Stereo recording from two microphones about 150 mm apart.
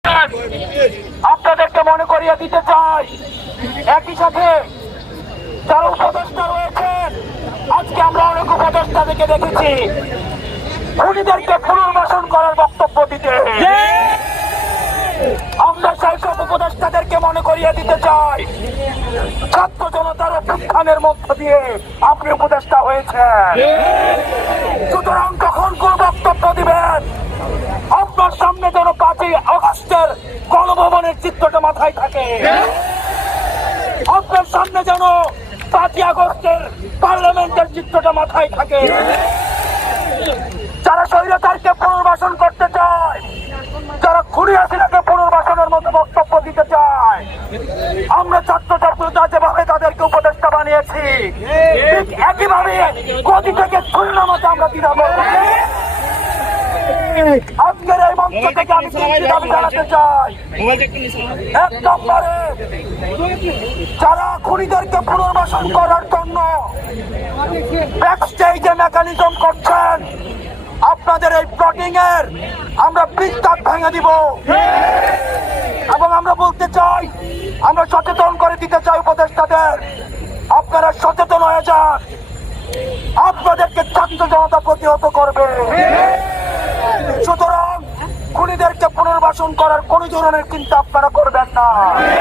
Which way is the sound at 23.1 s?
5° left (ahead or behind).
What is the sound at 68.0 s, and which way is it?
Speech, centre (ahead or behind).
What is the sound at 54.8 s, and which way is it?
Vehicle, 5° right (ahead or behind).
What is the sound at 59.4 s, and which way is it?
Speech, 10° right (ahead or behind).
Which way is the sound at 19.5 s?
Centre (ahead or behind).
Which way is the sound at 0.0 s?
Centre (ahead or behind).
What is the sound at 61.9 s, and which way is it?
A man's voice, 10° right (ahead or behind).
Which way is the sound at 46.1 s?
5° right (ahead or behind).